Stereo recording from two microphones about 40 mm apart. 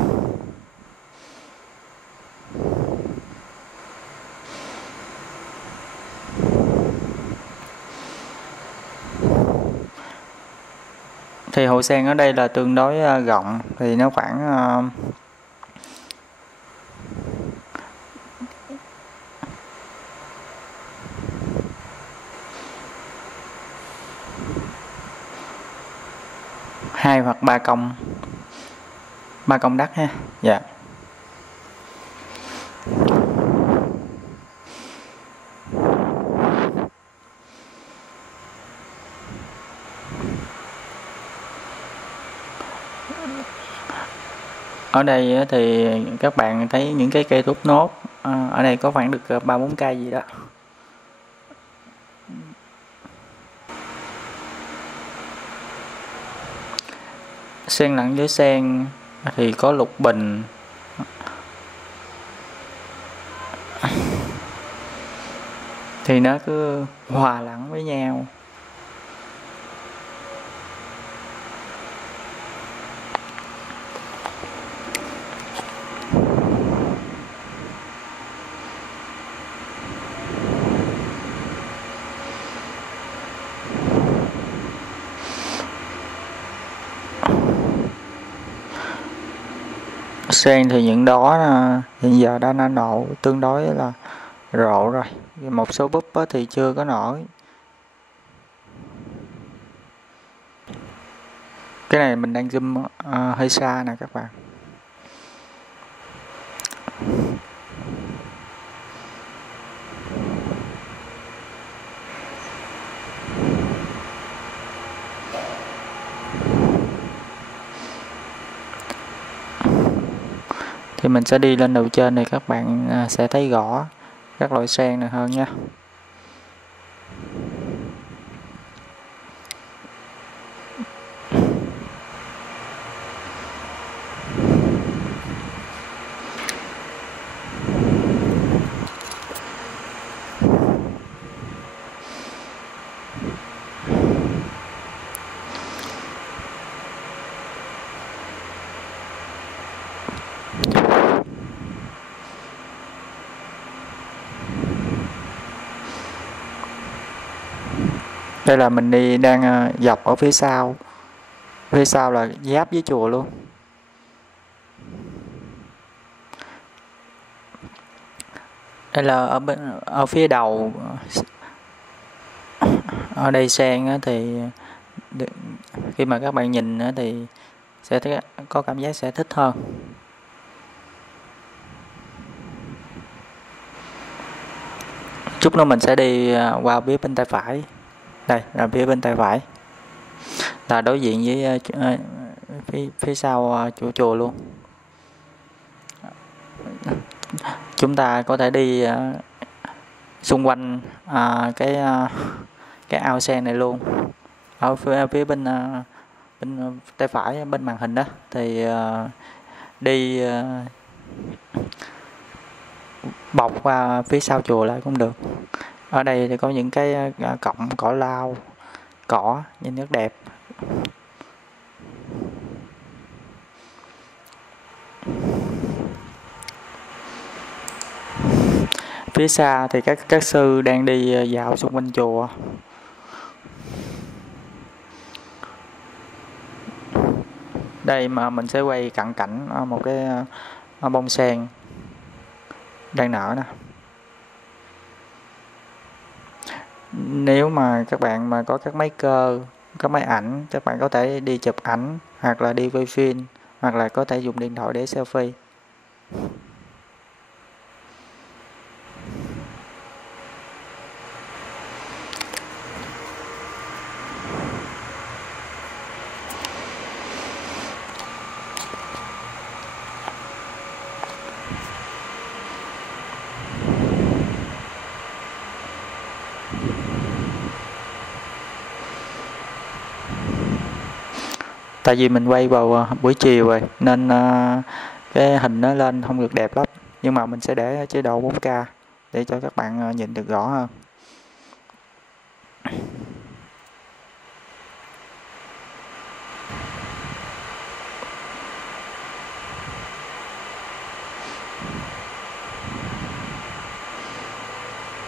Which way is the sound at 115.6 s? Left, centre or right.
Left.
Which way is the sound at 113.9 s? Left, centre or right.
Left.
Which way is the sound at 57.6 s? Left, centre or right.
Centre.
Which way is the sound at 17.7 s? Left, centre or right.
Centre.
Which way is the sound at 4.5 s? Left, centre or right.
Centre.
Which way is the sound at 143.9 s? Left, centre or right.
Left.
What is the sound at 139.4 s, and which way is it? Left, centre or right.
Vehicle, centre.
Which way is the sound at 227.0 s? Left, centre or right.
Centre.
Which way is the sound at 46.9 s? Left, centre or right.
Centre.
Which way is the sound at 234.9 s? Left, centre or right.
Centre.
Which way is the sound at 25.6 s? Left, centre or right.
Left.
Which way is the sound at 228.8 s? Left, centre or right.
Centre.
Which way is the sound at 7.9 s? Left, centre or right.
Centre.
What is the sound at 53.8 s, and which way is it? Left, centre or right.
Vehicle, left.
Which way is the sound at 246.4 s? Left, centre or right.
Centre.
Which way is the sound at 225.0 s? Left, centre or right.
Centre.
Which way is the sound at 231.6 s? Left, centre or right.
Left.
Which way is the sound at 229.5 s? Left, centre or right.
Centre.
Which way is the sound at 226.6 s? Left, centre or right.
Left.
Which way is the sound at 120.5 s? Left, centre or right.
Centre.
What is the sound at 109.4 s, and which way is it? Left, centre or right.
Vehicle, left.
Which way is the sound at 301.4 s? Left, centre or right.
Left.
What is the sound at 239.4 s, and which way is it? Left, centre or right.
Speech, left.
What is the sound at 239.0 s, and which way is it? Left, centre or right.
Speech, centre.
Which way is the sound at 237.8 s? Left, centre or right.
Left.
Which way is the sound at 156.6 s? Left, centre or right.
Left.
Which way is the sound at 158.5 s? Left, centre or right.
Centre.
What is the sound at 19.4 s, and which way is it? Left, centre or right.
Vehicle, centre.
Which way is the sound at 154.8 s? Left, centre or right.
Centre.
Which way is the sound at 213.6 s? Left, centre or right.
Centre.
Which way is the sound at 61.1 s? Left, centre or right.
Centre.